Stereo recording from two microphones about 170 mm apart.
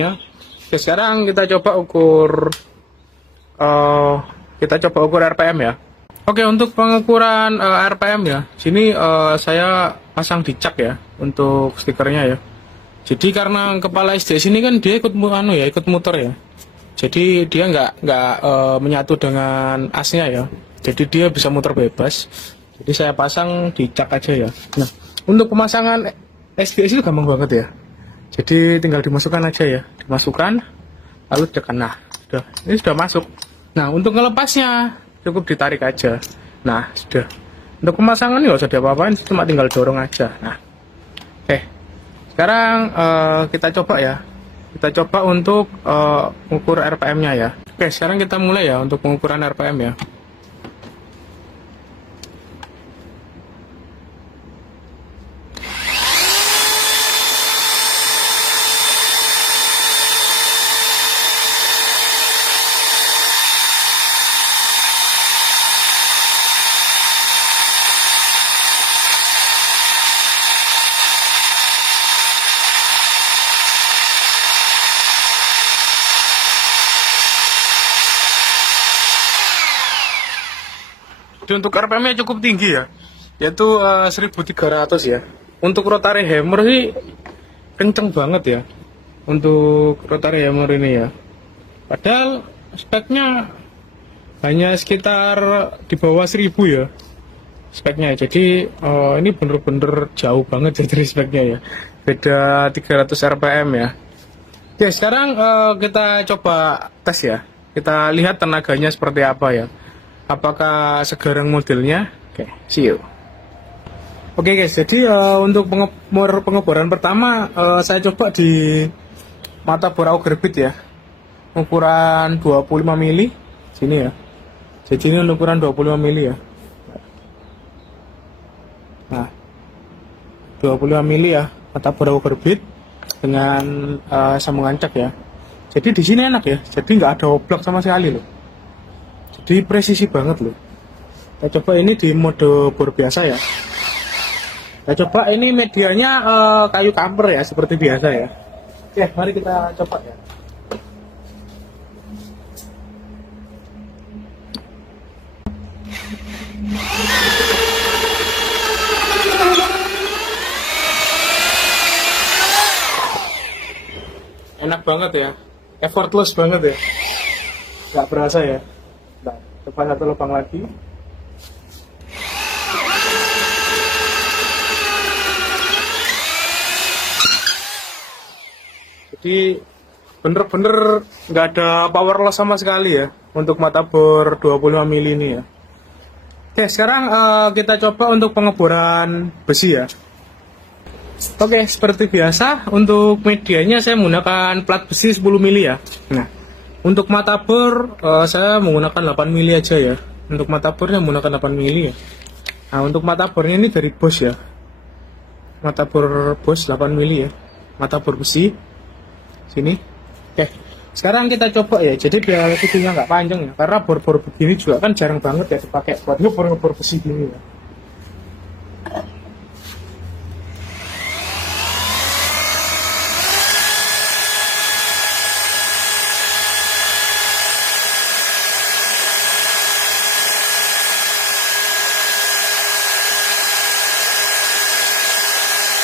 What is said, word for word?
Ya. Oke, sekarang kita coba ukur uh, kita coba ukur R P M ya. Oke, untuk pengukuran uh, R P M ya, sini uh, saya pasang di cak ya untuk stikernya ya. Jadi karena kepala S D sini kan dia ikut anu ya, ikut muter ya. Jadi dia nggak nggak uh, menyatu dengan asnya ya. Jadi dia bisa muter bebas. Jadi saya pasang di cak aja ya. Nah, untuk pemasangan S D itu gampang banget ya. Jadi tinggal dimasukkan aja ya, dimasukkan lalu tekan. Nah, sudah, ini sudah masuk. Nah, untuk ngelepasnya cukup ditarik aja. Nah, sudah. Untuk pemasangan nggak usah diapa-apain, cuma tinggal dorong aja. Nah, oke. Sekarang uh, kita coba ya. Kita coba untuk uh, mengukur R P M-nya ya. Oke, sekarang kita mulai ya untuk pengukuran R P M ya. Untuk R P M-nya cukup tinggi ya, yaitu uh, seribu tiga ratus ya. Untuk rotary hammer sih kenceng banget ya, untuk rotary hammer ini ya. Padahal speknya hanya sekitar di bawah seribu ya speknya. Jadi uh, ini bener-bener jauh banget ya dari speknya ya, beda tiga ratus R P M ya. Oke, sekarang uh, kita coba tes ya, kita lihat tenaganya seperti apa ya. Apakah segarang modelnya? Oke, see you. Oke guys, jadi uh, untuk pengebor pengeboran pertama uh, saya coba di mata bor auger bit ya, ukuran dua puluh lima mili sini ya. Jadi ini ukuran dua puluh lima mili ya. Nah, dua puluh lima mili ya mata bor auger bit dengan uh, sambungan cak ya. Jadi di sini enak ya, jadi nggak ada oblak sama sekali loh. Jadi presisi banget loh. Kita coba ini di mode bor biasa ya. Kita coba ini medianya uh, kayu kamper ya, seperti biasa ya. Oke, mari kita coba ya. Enak banget ya, effortless banget ya, nggak berasa ya. Nah, coba satu lubang lagi. Jadi bener-bener nggak ada power loss sama sekali ya untuk mata bor dua puluh lima mili ini ya. Oke, sekarang uh, kita coba untuk pengeboran besi ya. Oke, seperti biasa untuk medianya saya menggunakan plat besi sepuluh mili ya. Nah, untuk mata bor uh, saya menggunakan delapan mili aja ya. Untuk mata bornya menggunakan delapan mili ya. Nah, untuk mata bornya ini dari Bosch ya. Mata bor Bosch delapan mili ya. Mata bor besi. Sini. Oke. Sekarang kita coba ya. Jadi biar videonya nggak panjang ya. Karena bor-bor begini juga kan jarang banget ya dipakai buat ngebor-ngebor besi gini ya.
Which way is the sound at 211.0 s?
20° left (ahead or behind).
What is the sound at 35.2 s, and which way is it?
Speech, 10° left (ahead or behind).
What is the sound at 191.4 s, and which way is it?
Speech, 15° left (ahead or behind).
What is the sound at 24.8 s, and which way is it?
Speech, 20° left (ahead or behind).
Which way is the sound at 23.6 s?
45° left (ahead or behind).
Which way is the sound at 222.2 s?
15° left (ahead or behind).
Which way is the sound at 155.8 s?
Centre (ahead or behind).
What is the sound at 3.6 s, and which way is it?
A man's voice, 15° left (ahead or behind).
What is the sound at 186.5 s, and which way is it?
Speech, 20° left (ahead or behind).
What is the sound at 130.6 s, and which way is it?
A man's voice, 20° left (ahead or behind).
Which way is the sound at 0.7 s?
30° left (ahead or behind).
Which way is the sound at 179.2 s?
30° left (ahead or behind).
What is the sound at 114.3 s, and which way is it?
Speech, 10° left (ahead or behind).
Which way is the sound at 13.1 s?
30° left (ahead or behind).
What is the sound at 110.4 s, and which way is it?
Speech, 25° left (ahead or behind).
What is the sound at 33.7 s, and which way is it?
Speech, 35° left (ahead or behind).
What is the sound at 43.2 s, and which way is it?
Speech, 15° left (ahead or behind).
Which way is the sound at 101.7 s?
15° left (ahead or behind).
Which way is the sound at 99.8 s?
35° left (ahead or behind).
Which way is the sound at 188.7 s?
20° left (ahead or behind).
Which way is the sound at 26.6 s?
40° left (ahead or behind).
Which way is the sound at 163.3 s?
35° left (ahead or behind).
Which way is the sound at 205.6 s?
20° left (ahead or behind).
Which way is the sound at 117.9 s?
20° left (ahead or behind).